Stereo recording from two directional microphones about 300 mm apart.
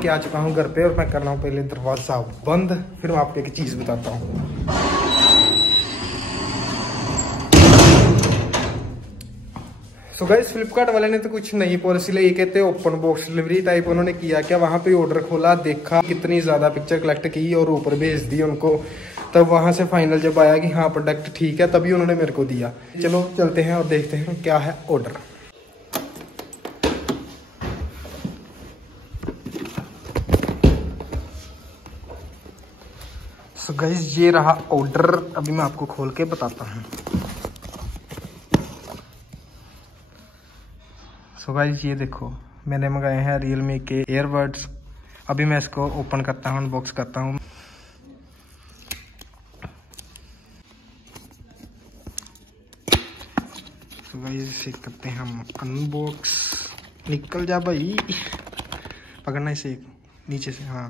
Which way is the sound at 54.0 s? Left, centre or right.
Centre.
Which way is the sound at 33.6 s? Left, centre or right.
Centre.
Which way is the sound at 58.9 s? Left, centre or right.
Centre.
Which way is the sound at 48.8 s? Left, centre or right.
Centre.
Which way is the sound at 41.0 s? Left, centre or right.
Centre.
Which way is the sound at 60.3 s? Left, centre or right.
Centre.